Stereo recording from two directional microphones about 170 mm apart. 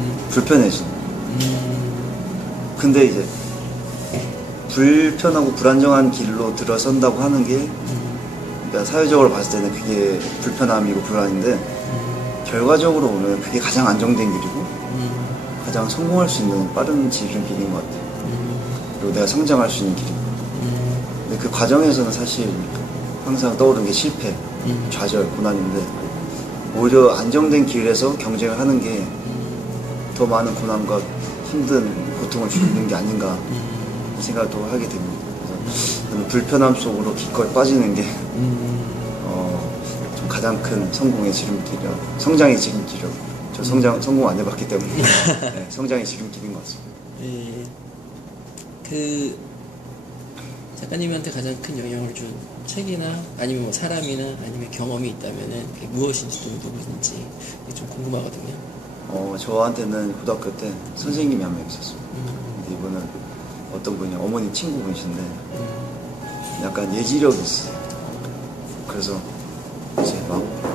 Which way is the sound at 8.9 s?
5° left (ahead or behind).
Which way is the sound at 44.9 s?
45° left (ahead or behind).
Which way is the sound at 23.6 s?
5° left (ahead or behind).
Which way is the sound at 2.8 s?
5° left (ahead or behind).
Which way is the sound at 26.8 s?
5° left (ahead or behind).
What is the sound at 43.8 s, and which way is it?
A man's voice, 5° left (ahead or behind).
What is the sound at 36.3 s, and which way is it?
A man's voice, 5° left (ahead or behind).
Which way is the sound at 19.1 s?
5° left (ahead or behind).